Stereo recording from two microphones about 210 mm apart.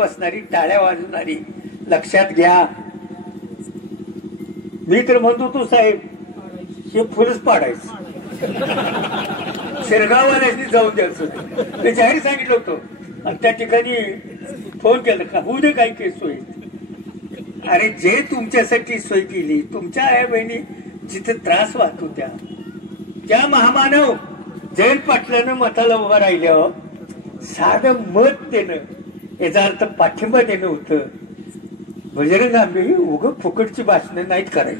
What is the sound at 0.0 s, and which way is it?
A man's voice, 45° left (ahead or behind).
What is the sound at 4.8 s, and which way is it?
A man's voice, 45° left (ahead or behind).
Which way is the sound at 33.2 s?
45° left (ahead or behind).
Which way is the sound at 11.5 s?
35° left (ahead or behind).